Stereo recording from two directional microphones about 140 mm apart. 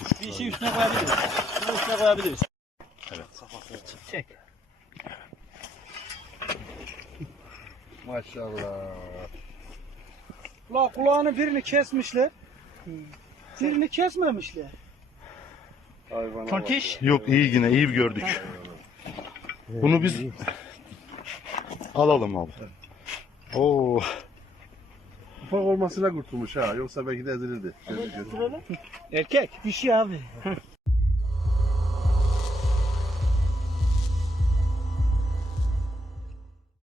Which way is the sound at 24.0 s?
Centre (ahead or behind).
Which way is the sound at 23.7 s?
15° left (ahead or behind).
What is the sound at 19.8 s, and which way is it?
Speech, 15° right (ahead or behind).